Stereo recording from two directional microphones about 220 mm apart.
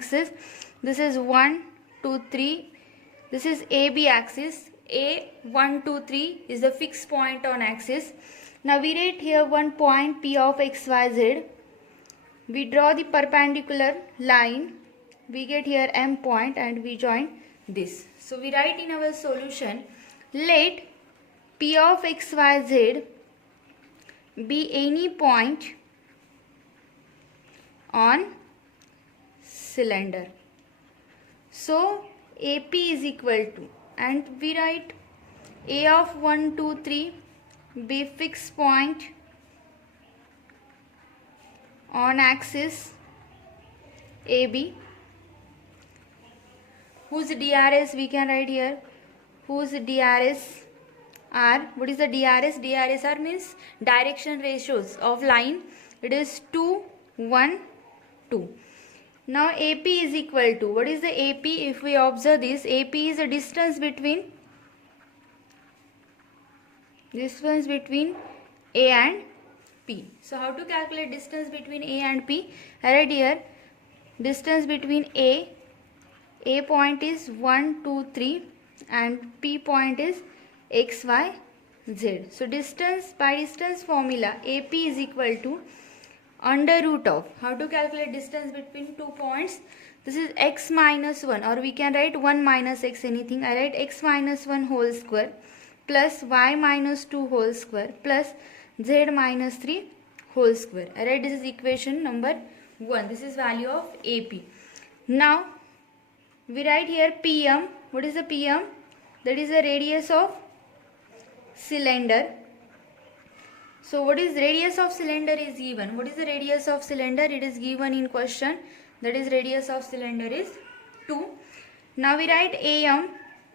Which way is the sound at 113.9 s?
40° left (ahead or behind).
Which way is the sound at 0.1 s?
40° left (ahead or behind).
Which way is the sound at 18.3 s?
45° left (ahead or behind).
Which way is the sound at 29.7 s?
40° left (ahead or behind).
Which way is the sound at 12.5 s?
35° left (ahead or behind).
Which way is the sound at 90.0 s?
45° left (ahead or behind).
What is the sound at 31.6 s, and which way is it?
A woman's voice, 40° left (ahead or behind).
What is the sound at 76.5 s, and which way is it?
A woman's voice, 40° left (ahead or behind).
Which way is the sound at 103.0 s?
45° left (ahead or behind).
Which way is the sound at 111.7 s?
40° left (ahead or behind).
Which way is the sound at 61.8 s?
45° left (ahead or behind).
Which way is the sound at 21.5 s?
40° left (ahead or behind).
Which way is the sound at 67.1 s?
40° left (ahead or behind).